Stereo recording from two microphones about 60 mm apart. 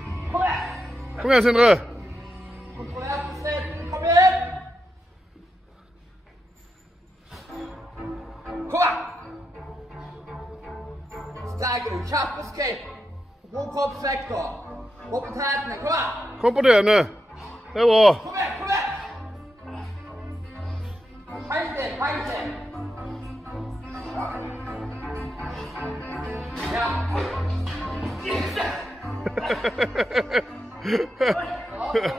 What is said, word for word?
Kom igjen! Kom igjen, Sindre! Kontrollert på stedet, kom igjen! Kom igjen! Steger du, kjappe skritt. God kroppsvektor. Opp på tætene, kom igjen! Kom på denne. Det er bra. Kom igjen, kom igjen! Helt inn, helt inn. Ja.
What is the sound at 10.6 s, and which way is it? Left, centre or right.
Music, centre.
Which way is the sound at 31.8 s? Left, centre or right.
Centre.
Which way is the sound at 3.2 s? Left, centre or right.
Centre.